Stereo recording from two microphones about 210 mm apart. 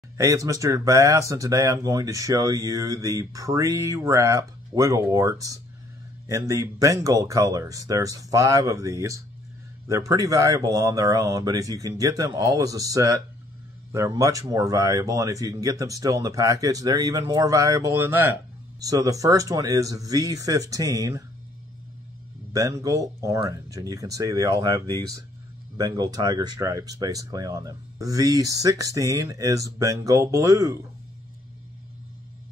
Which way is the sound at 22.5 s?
15° right (ahead or behind).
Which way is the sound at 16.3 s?
15° right (ahead or behind).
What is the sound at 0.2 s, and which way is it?
Speech, 15° right (ahead or behind).